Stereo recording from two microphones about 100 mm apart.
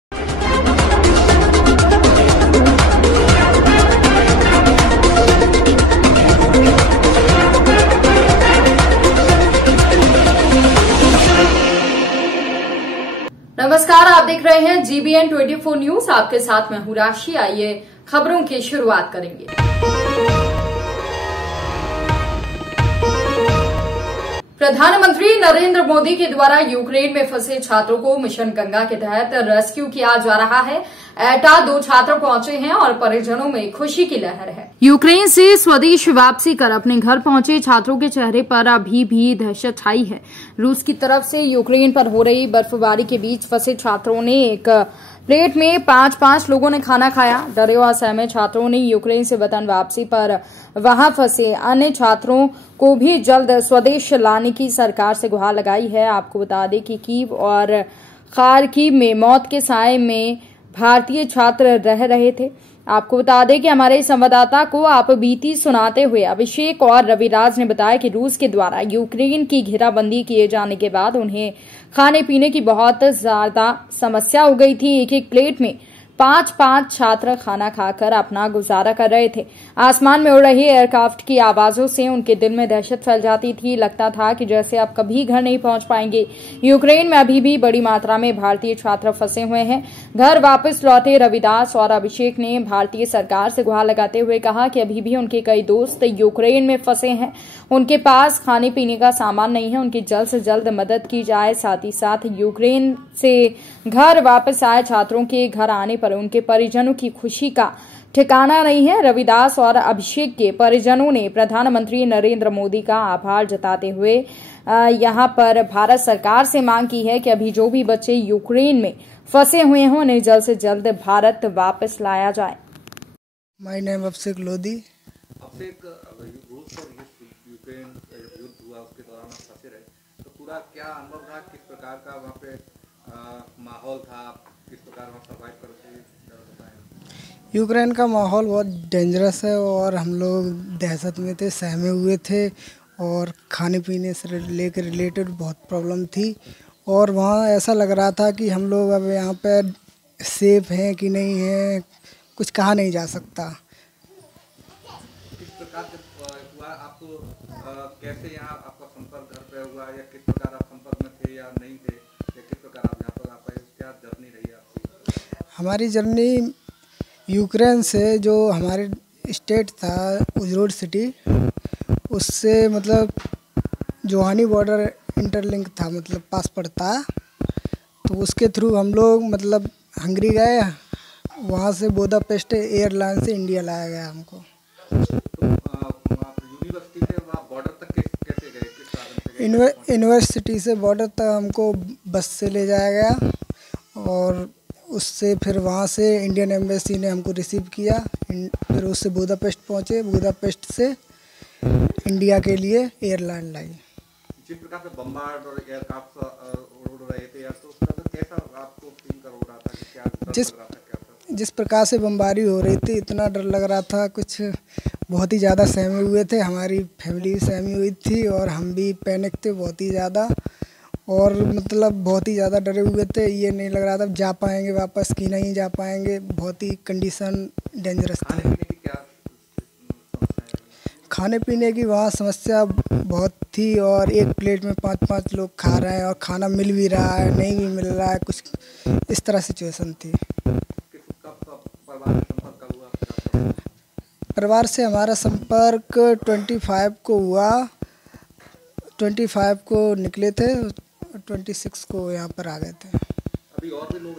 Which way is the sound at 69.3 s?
10° left (ahead or behind).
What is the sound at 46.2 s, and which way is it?
A woman's voice, 25° left (ahead or behind).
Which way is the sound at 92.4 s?
15° left (ahead or behind).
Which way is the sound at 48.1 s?
15° left (ahead or behind).